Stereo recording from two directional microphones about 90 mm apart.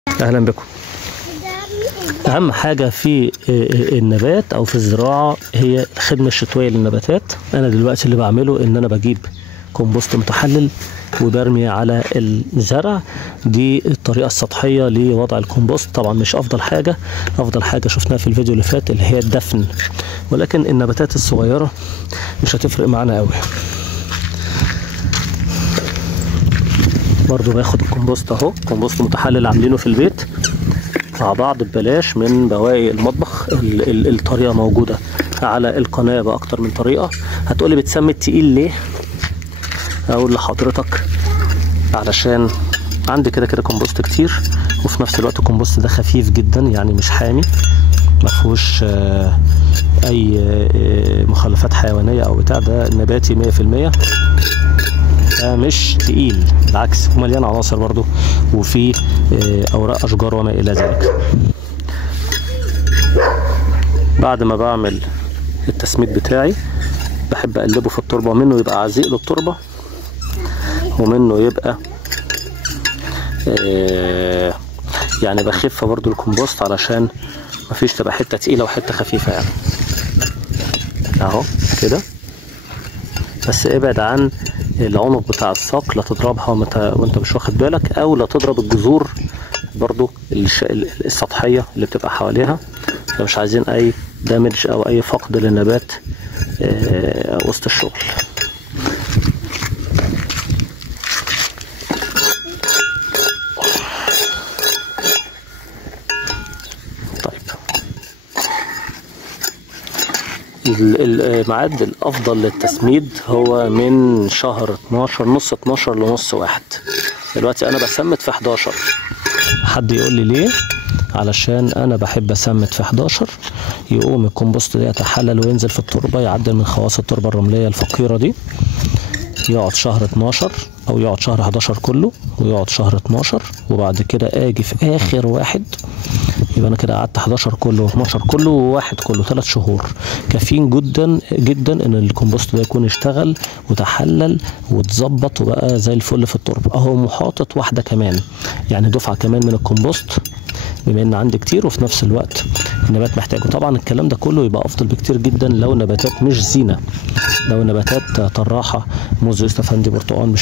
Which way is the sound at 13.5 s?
40° left (ahead or behind).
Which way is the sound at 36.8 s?
55° left (ahead or behind).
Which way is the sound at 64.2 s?
15° left (ahead or behind).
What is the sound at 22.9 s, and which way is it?
Speech, 40° left (ahead or behind).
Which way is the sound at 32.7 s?
60° left (ahead or behind).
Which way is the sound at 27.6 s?
15° left (ahead or behind).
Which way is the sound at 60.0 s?
30° left (ahead or behind).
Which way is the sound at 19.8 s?
80° left.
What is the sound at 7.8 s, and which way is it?
Speech, 35° left (ahead or behind).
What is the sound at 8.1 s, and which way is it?
Speech, 50° left (ahead or behind).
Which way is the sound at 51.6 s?
20° left (ahead or behind).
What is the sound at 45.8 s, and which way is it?
Speech, 35° left (ahead or behind).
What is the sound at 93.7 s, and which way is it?
Speech, 30° left (ahead or behind).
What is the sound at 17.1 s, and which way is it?
Speech, 25° left (ahead or behind).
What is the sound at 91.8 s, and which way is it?
Cutlery, 25° left (ahead or behind).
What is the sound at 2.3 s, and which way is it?
Speech, 25° left (ahead or behind).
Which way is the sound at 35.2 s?
30° left (ahead or behind).